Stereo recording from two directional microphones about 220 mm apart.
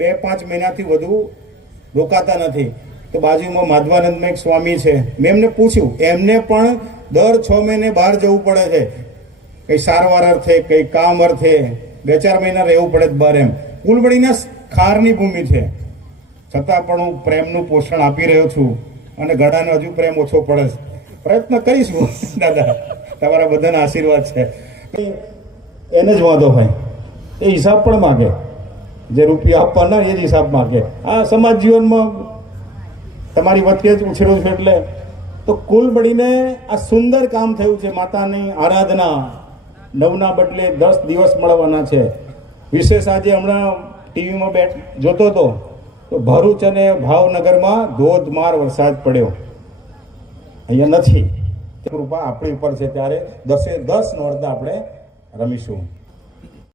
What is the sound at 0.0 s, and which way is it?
A man's voice, 55° right (ahead or behind).